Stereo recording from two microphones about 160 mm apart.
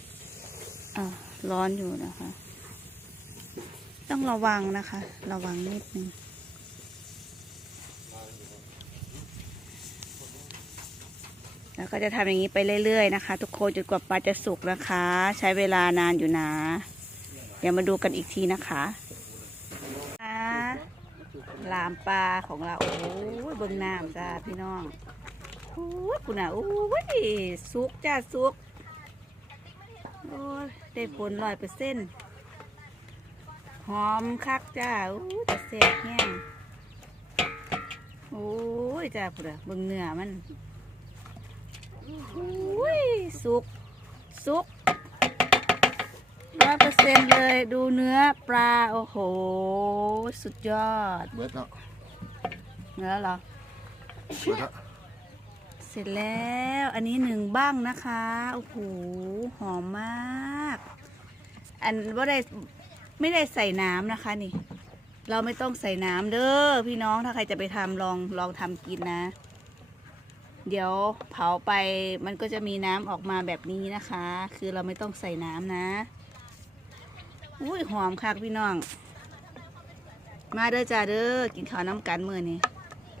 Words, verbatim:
อ่าร้อนอยู่นะคะต้องระวังนะคะระวังนิดนึงแล้วก็จะทำอย่างนี้ไปเรื่อยๆนะคะทุกคนจนกว่าปลาจะสุกนะคะใช้เวลานานอยู่นะเดี๋ยวมาดูกันอีกทีนะคะลามปลาของเราโอ้ยเบิ่งน้ำจ้าพี่น้องโอ้ยคุณอ่ะโอ้ยสุกจ้าสุกโอ้ยได้ผลร้อยเปอร์เซ็นต์หอมคักจ้าโอ้ยจะแซ่บแห้งโอ้ยจ้าคุณอ่ะเบิ่งเนื้อมันโอ้ยสุกสุกร้อยเปอร์เซ็นต์เลยดูเนื้อปลาโอ้โหสุดยอดเบิดแล้วเนื้อเหรอเสร็จแล้วอันนี้หนึ่งบ้างนะคะโอ้โหหอมมากอันว่าได้ไม่ได้ใส่น้ำนะคะนี่เราไม่ต้องใส่น้ำเด้อพี่น้องถ้าใครจะไปทำลองลองทำกินนะเดี๋ยวเผาไปมันก็จะมีน้ำออกมาแบบนี้นะคะคือเราไม่ต้องใส่น้ำนะอุ้ยหอมคักพี่น้องมาเด้อจ้าเด้อกินข้าวน้ำกันมื้อนี้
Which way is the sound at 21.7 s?
5° right (ahead or behind).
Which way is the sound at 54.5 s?
5° right (ahead or behind).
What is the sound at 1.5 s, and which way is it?
Speech, 5° left (ahead or behind).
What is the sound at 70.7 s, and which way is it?
Speech, 5° right (ahead or behind).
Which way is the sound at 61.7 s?
Centre (ahead or behind).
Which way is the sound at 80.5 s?
5° right (ahead or behind).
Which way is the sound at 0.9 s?
10° right (ahead or behind).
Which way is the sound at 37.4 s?
5° left (ahead or behind).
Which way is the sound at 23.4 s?
10° right (ahead or behind).